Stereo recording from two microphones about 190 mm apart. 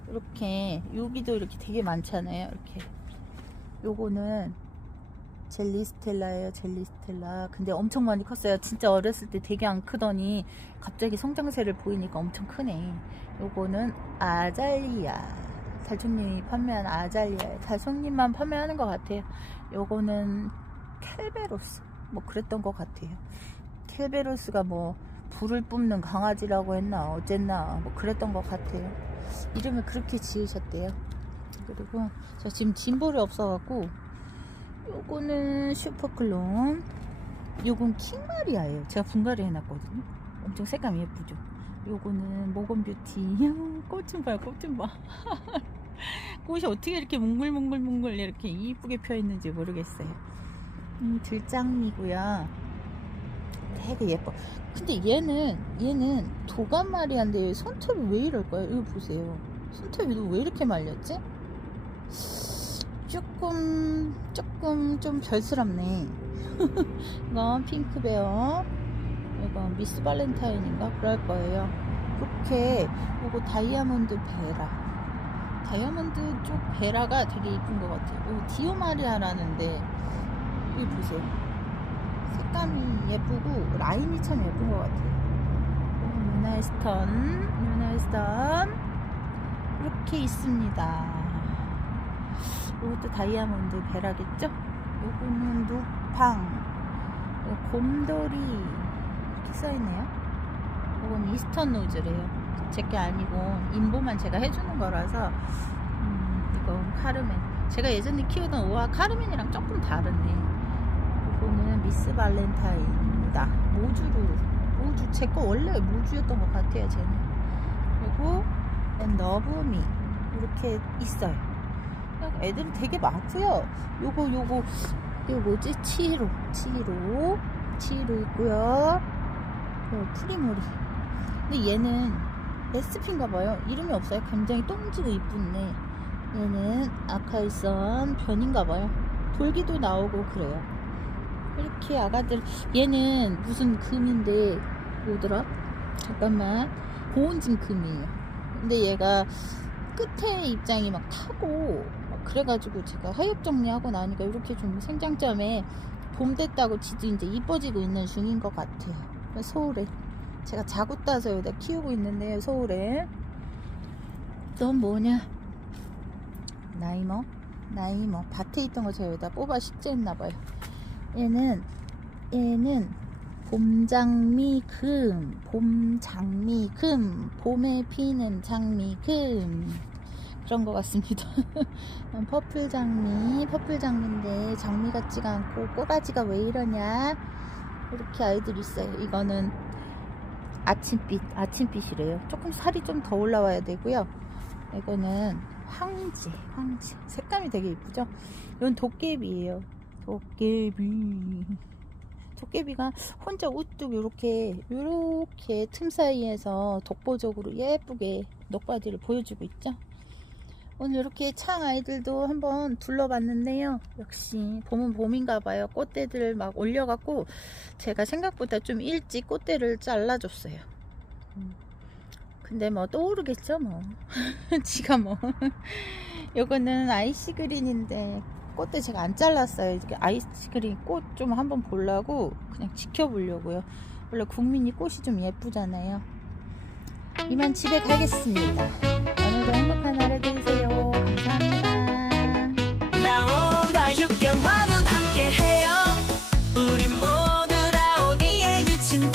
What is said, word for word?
이렇게 여기도 이렇게 되게 많잖아요. 이렇게 요거는 젤리스텔라예요. 젤리스텔라. 근데 엄청 많이 컸어요. 진짜 어렸을 때 되게 안 크더니 갑자기 성장세를 보이니까 엄청 크네. 요거는 아잘리아. 달총님이 판매한 아잘리아. 달총님만 판매하는 것 같아요. 요거는 켈베로스. 뭐 그랬던 것 같아요. 켈베로스가 뭐 불을 뿜는 강아지라고 했나 어쨌나 뭐 그랬던 것 같아요. 이름을 그렇게 지으셨대요. 그리고 저 지금 짐볼이 없어갖고 요거는 슈퍼클론. 요건 킹마리아예요. 제가 분갈이 해놨거든요. 엄청 색감 예쁘죠. 요거는 모건뷰티. 꽃 좀 봐요. 꽃 좀 봐. 꽃이 어떻게 이렇게 몽글몽글몽글 이렇게 이쁘게 펴있는지 모르겠어요. 음, 들장미고요. 되게 예뻐. 근데 얘는 얘는 도감마리아인데 손톱이 왜 이럴까요? 이거 보세요. 손톱이 왜 이렇게 말렸지? 조금 조금 좀 별스럽네. 이건 핑크베어. 이건 미스 발렌타인인가 그럴 거예요. 이렇게 요거 다이아몬드 베라. 다이아몬드 쪽 베라가 되게 이쁜 것 같아요. 요 디오마리아라는데 여기 보세요. 색감이 예쁘고 라인이 참 예쁜 것 같아요. 유나이스턴 유나이스턴 이렇게 있습니다. 이것도 다이아몬드 베라겠죠? 요거는 누팡, 곰돌이 이렇게 써있네요. 요건 이스턴 노즈래요. 제게 아니고 인보만 제가 해주는 거라서. 음, 이건 카르멘. 제가 예전에 키우던 우아 카르멘이랑 조금 다르네. 이거는 미스 발렌타인입니다. 모주로 모주 제 거 원래 모주였던 것 같아요. 쟤는. 그리고 너브미 이렇게 있어요. 애들은 되게 많고요. 요거 요거 이거 뭐지? 치히로 치히로 치히로 있고요. 프리모리. 근데 얘는 에스피인가봐요. 이름이 없어요. 굉장히 똥지고 이쁜데 얘는 아카이선 변인가봐요. 돌기도 나오고 그래요. 이렇게 아가들. 얘는 무슨 금인데 뭐더라? 잠깐만. 고온진 금이에요. 근데 얘가 끝에 입장이 막 타고 막 그래가지고 제가 하엽 정리하고 나니까 이렇게 좀 생장점에 봄 됐다고 지도 이제 이뻐지고 있는 중인 것 같아요. 서울에 제가 자구 따서 여기다 키우고 있는데요. 서울에. 또 뭐냐? 나이머 나이머 밭에 있던 거 제가 여기다 뽑아 식재했나봐요. 얘는 얘는 봄장미금, 봄장미금, 봄에 피는 장미금 그런 것 같습니다. 퍼플장미, 퍼플장미인데 장미 같지가 않고 꼬라지가 왜 이러냐 이렇게 아이들이 있어요. 이거는 아침빛, 아침빛이래요. 조금 살이 좀 더 올라와야 되고요. 이거는 황지, 황지 색감이 되게 이쁘죠. 이건 도깨비예요. 도깨비. 도깨비가 혼자 우뚝 요렇게 요렇게 틈 사이에서 독보적으로 예쁘게 녹바지를 보여주고 있죠. 오늘 이렇게 창 아이들도 한번 둘러봤는데요. 역시 봄은 봄인가봐요. 꽃대들 막 올려갖고 제가 생각보다 좀 일찍 꽃대를 잘라줬어요. 근데 뭐 또 오르겠죠 뭐. 지가 뭐. 요거는 아이시 그린인데 꽃대 제가 안 잘랐어요. 아이스크림 꽃 좀 한번 보려고 그냥 지켜보려고요. 원래 국민이 꽃이 좀 예쁘잖아요. 이만 집에 가겠습니다. 오늘도 행복한 하루 되세요. 감사합니다. 나온다 육경화는 함께해요. 우리 모두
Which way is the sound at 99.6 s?
10° right (ahead or behind).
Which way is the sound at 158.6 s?
20° right (ahead or behind).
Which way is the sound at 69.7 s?
25° right (ahead or behind).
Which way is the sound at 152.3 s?
20° right (ahead or behind).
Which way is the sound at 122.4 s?
10° right (ahead or behind).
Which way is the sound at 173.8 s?
20° right (ahead or behind).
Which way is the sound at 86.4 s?
10° right (ahead or behind).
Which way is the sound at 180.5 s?
25° right (ahead or behind).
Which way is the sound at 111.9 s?
10° right (ahead or behind).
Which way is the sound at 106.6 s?
10° right (ahead or behind).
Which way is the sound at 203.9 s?
10° right (ahead or behind).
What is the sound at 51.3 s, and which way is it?
A woman's voice, 15° right (ahead or behind).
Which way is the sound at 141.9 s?
35° right (ahead or behind).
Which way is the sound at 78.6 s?
20° right (ahead or behind).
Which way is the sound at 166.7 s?
15° right (ahead or behind).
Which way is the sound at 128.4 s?
15° right (ahead or behind).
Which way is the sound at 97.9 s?
10° right (ahead or behind).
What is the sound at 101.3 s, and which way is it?
Speech, 5° right (ahead or behind).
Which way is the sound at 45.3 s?
Centre (ahead or behind).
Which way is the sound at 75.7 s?
20° right (ahead or behind).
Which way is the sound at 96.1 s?
15° right (ahead or behind).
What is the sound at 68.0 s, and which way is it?
Speech, 20° right (ahead or behind).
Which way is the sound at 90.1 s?
Centre (ahead or behind).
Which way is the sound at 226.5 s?
5° left (ahead or behind).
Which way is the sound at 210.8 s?
20° right (ahead or behind).